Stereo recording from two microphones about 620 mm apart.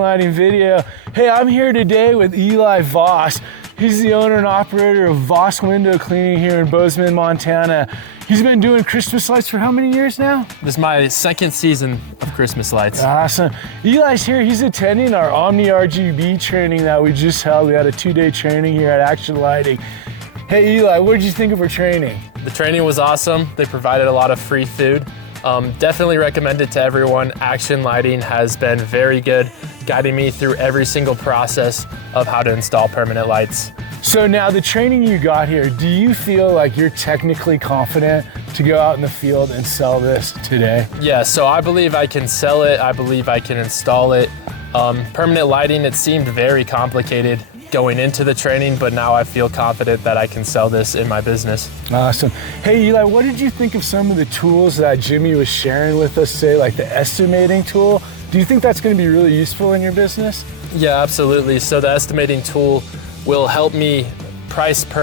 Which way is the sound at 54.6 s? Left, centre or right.
Right.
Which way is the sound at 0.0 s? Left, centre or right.
Right.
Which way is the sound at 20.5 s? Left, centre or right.
Right.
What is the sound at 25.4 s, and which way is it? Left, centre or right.
Speech, left.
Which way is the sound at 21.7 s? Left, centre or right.
Right.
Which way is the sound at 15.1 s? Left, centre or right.
Right.